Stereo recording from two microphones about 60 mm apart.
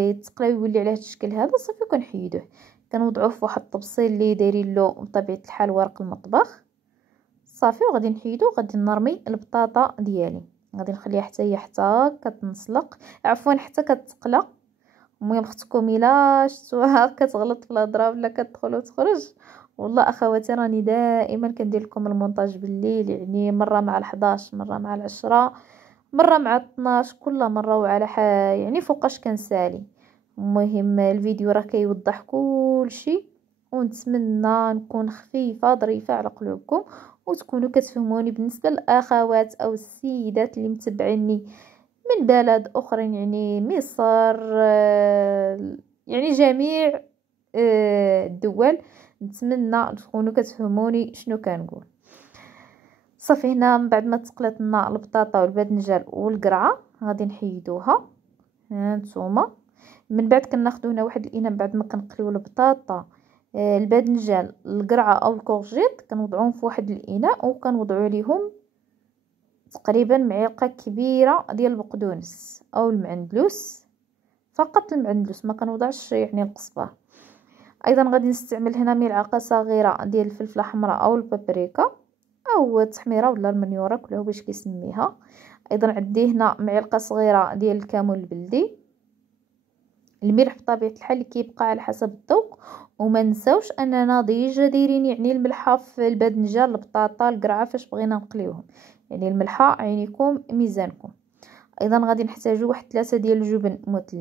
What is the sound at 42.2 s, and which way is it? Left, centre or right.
Speech, right.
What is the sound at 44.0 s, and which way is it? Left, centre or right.
Speech, right.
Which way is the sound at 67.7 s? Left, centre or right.
Right.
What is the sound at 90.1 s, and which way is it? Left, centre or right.
A woman's voice, right.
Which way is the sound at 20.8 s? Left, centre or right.
Right.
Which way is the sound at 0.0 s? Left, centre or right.
Right.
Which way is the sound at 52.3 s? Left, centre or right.
Right.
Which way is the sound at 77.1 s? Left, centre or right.
Right.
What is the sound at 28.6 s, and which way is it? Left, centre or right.
A woman's voice, right.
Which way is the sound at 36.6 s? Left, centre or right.
Right.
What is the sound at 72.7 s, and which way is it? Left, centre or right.
A woman's voice, right.